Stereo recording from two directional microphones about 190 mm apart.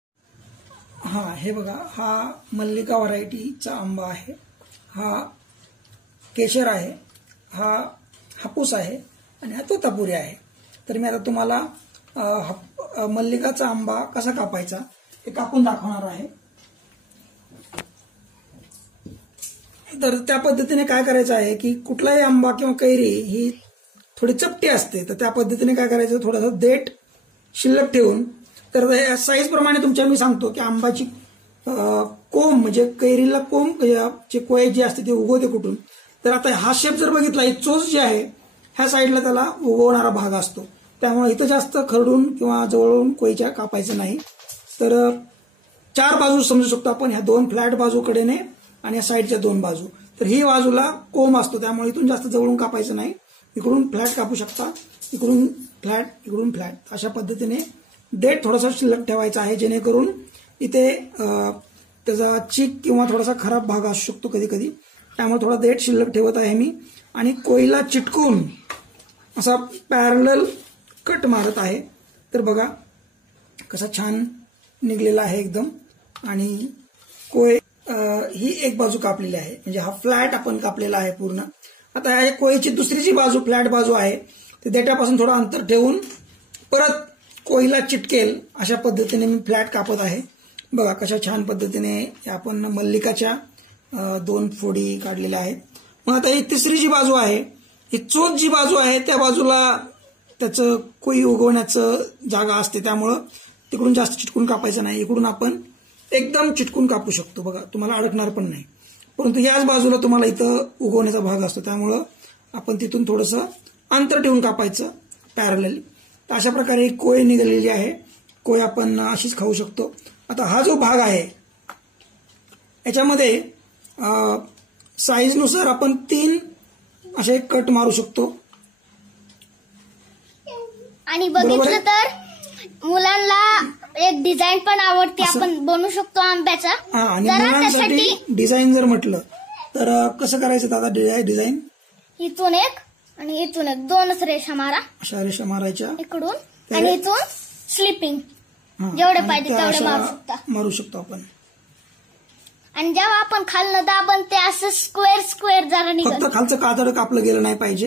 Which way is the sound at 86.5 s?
50° right (ahead or behind).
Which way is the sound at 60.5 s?
50° right (ahead or behind).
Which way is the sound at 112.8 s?
45° right (ahead or behind).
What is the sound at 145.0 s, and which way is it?
Speech, 40° right (ahead or behind).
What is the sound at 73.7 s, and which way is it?
Speech, 55° right (ahead or behind).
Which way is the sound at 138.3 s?
45° right (ahead or behind).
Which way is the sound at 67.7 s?
50° right (ahead or behind).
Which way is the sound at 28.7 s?
50° right (ahead or behind).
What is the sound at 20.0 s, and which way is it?
Speech, 45° right (ahead or behind).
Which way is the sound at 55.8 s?
35° right (ahead or behind).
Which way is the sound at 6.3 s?
50° right (ahead or behind).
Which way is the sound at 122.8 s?
45° right (ahead or behind).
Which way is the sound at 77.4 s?
50° right (ahead or behind).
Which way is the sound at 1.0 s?
45° right (ahead or behind).